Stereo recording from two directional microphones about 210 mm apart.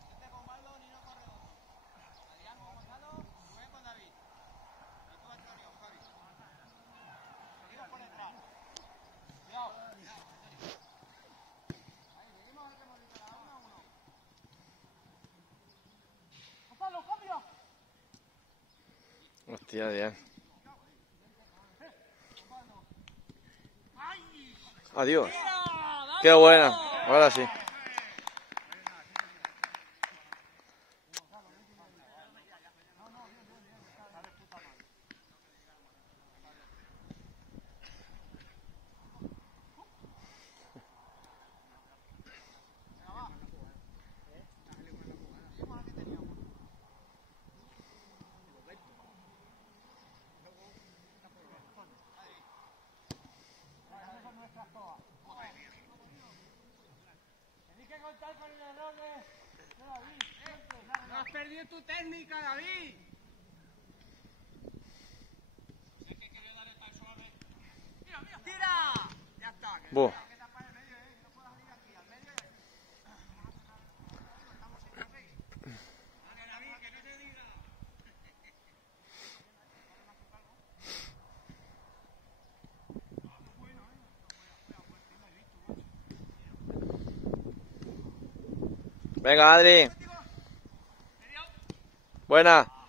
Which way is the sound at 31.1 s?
5° left (ahead or behind).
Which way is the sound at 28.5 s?
25° right (ahead or behind).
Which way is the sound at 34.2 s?
10° right (ahead or behind).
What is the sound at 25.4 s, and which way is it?
Cat, 30° right (ahead or behind).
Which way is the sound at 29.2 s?
15° right (ahead or behind).